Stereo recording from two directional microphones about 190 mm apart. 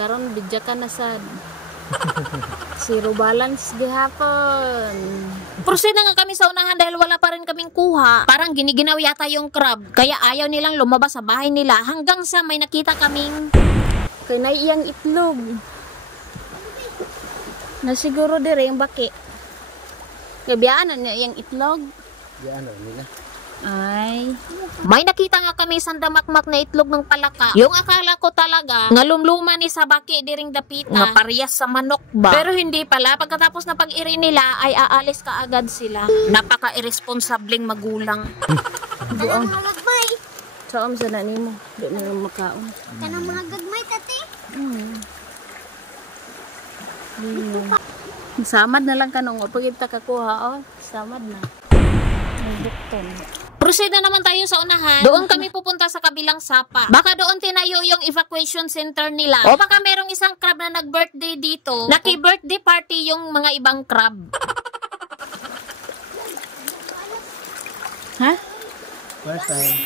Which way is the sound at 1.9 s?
Centre (ahead or behind).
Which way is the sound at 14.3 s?
15° right (ahead or behind).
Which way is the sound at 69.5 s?
Centre (ahead or behind).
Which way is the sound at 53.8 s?
40° left (ahead or behind).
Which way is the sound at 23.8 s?
35° right (ahead or behind).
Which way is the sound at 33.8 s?
40° left (ahead or behind).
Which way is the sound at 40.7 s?
15° right (ahead or behind).